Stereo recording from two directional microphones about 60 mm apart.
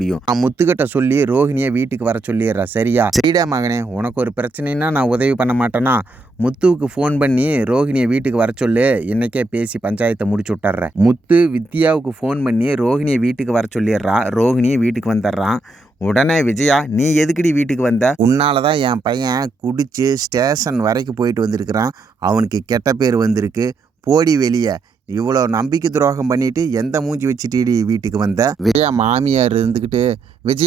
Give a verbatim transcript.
முத்துக்கிட்ட சொல்லி ரோஹிணியை வீட்டுக்கு வர சொல்லிடுறா. சரியா? சரிடா மகனே, உனக்கு ஒரு பிரச்சனைனா நான் உதவி பண்ண மாட்டேனா? முத்துவுக்கு ஃபோன் பண்ணி ரோஹிணியை வீட்டுக்கு வர சொல்லு, இன்னைக்கே பேசி பஞ்சாயத்தை முடிச்சு விட்டுற. முத்து வித்யாவுக்கு ஃபோன் பண்ணி ரோஹிணியை வீட்டுக்கு வர சொல்லிடுறா. ரோஹிணியை வீட்டுக்கு வந்துடுறான். உடனே விஜயா, நீ எதுக்குடி வீட்டுக்கு வந்த? உன்னால தான் என் பையன் குடிச்சு ஸ்டேஷன் வரைக்கும் போயிட்டு வந்திருக்கிறான். அவனுக்கு கெட்ட பேர் வந்திருக்கு. போடி வெளியே. இவ்வளோ நம்பிக்கை துரோகம் பண்ணிட்டு எந்த மூஞ்சி வச்சுட்டு வீட்டுக்கு வந்த? விஜயா மாமியார் இருந்துக்கிட்டு, விஜயா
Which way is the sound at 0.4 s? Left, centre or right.
Right.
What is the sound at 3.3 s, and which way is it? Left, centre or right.
Speech, right.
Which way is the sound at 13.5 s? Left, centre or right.
Centre.